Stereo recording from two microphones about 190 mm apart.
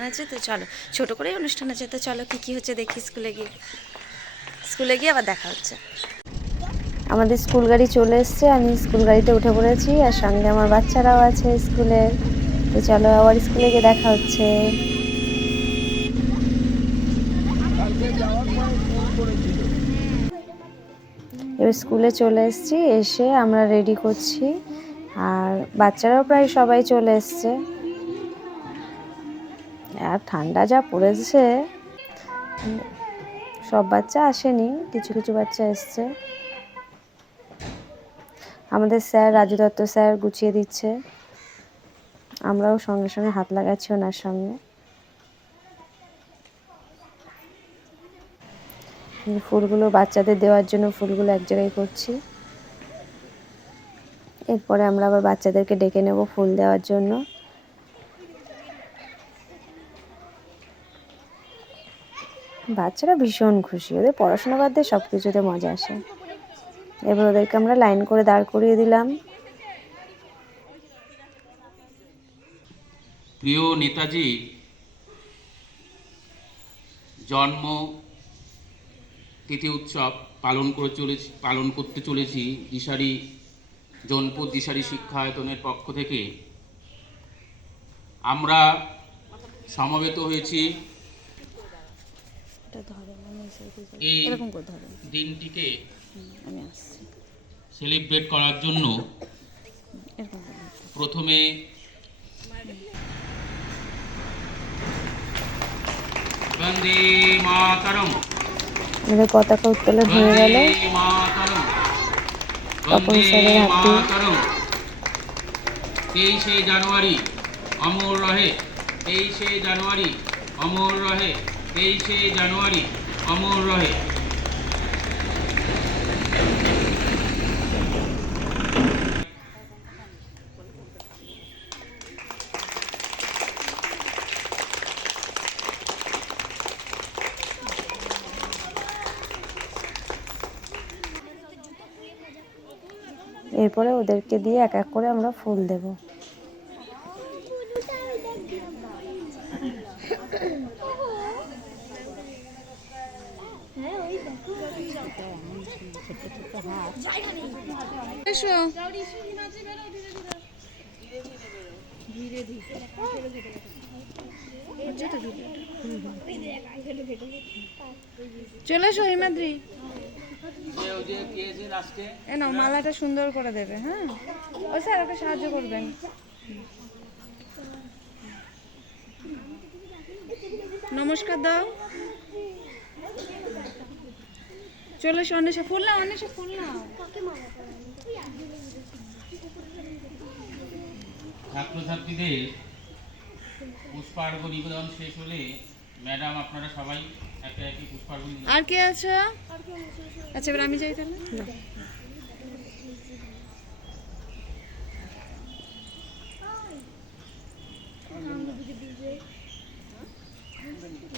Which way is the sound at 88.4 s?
30° left (ahead or behind).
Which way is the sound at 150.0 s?
50° right (ahead or behind).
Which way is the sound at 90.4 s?
30° left (ahead or behind).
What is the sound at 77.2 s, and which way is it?
A man's voice, 5° left (ahead or behind).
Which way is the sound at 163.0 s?
35° right (ahead or behind).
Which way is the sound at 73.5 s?
10° left (ahead or behind).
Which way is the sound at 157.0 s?
25° right (ahead or behind).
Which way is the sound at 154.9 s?
40° right (ahead or behind).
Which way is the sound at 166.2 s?
30° right (ahead or behind).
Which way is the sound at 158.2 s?
55° left (ahead or behind).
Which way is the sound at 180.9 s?
75° left (ahead or behind).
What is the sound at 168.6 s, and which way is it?
A woman's voice, 90° left.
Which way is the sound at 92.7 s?
10° left (ahead or behind).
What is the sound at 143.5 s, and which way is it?
Speech, centre (ahead or behind).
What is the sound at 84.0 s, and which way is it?
A man's voice, 20° left (ahead or behind).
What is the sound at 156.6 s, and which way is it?
Speech, 40° right (ahead or behind).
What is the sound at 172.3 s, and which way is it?
Speech, 70° left (ahead or behind).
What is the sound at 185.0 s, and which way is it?
Speech, 75° left (ahead or behind).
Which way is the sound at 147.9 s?
35° right (ahead or behind).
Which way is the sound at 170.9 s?
20° right (ahead or behind).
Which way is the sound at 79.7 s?
25° left (ahead or behind).